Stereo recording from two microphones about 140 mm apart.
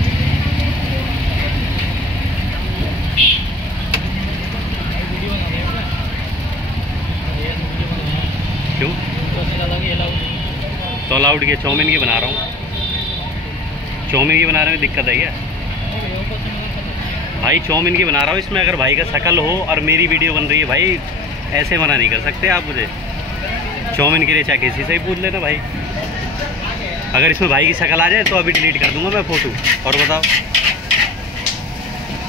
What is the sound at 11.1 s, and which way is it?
Speech, 25° right (ahead or behind).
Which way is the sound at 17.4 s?
20° right (ahead or behind).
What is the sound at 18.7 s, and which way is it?
Speech, 20° right (ahead or behind).